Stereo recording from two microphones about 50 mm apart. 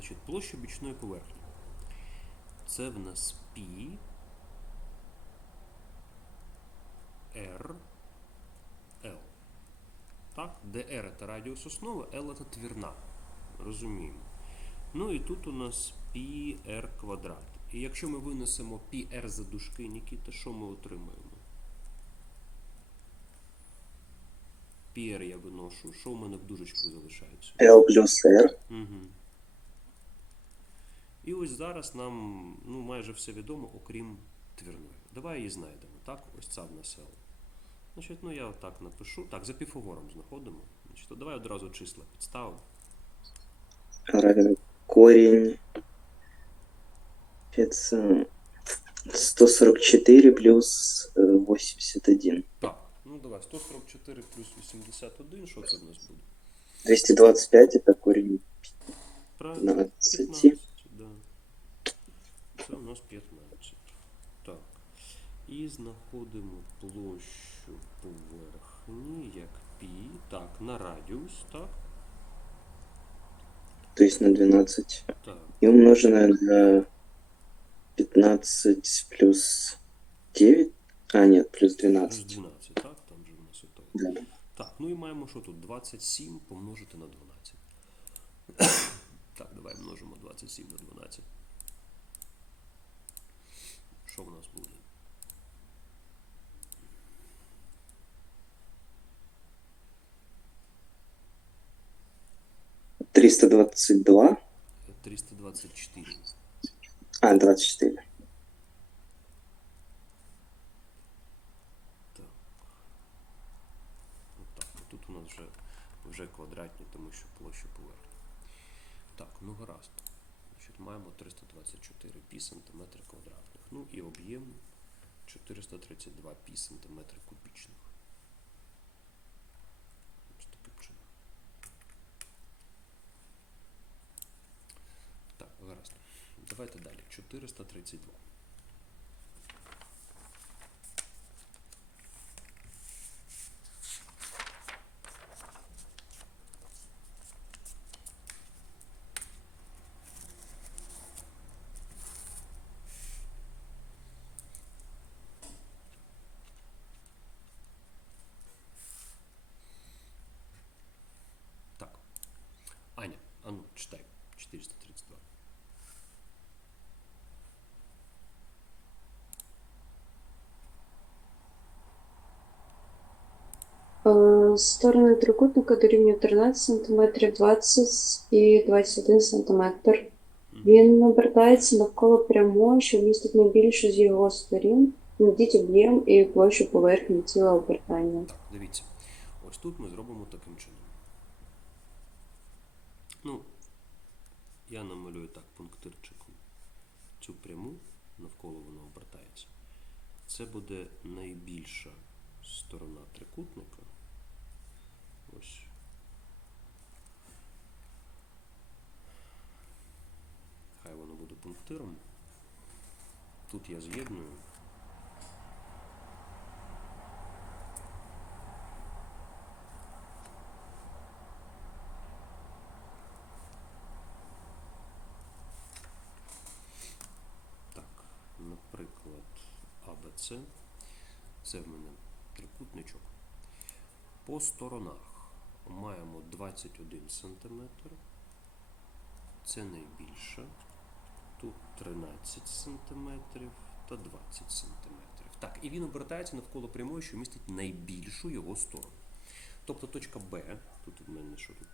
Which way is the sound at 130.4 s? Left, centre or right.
Centre.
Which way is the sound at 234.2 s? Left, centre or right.
Centre.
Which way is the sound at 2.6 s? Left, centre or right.
Centre.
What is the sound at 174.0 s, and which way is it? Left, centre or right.
Speech, centre.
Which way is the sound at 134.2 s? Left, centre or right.
Right.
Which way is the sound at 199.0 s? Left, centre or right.
Centre.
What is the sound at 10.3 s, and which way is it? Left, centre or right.
A man's voice, centre.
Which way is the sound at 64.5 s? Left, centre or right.
Centre.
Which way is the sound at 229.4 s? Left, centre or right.
Centre.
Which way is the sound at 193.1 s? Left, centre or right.
Centre.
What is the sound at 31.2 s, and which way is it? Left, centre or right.
Speech, centre.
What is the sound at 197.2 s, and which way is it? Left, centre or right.
Speech, centre.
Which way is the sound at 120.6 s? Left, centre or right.
Centre.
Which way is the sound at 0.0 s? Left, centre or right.
Centre.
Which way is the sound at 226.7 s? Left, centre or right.
Centre.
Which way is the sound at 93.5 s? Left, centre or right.
Centre.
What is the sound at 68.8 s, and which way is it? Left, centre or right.
Speech, centre.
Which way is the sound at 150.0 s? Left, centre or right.
Centre.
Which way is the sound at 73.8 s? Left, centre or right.
Centre.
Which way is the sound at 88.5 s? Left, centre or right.
Centre.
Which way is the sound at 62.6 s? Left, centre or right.
Centre.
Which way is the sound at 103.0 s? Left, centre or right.
Centre.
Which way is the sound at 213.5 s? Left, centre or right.
Centre.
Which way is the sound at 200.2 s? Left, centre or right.
Centre.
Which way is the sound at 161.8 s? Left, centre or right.
Centre.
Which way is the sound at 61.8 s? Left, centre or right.
Centre.